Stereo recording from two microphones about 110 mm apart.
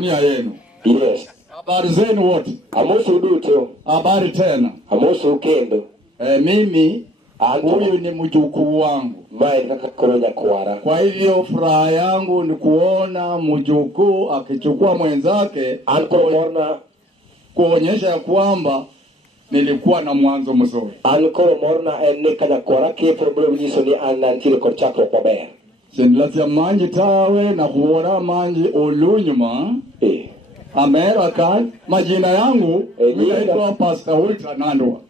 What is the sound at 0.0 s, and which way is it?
Speech, 55° right (ahead or behind).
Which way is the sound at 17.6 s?
55° right (ahead or behind).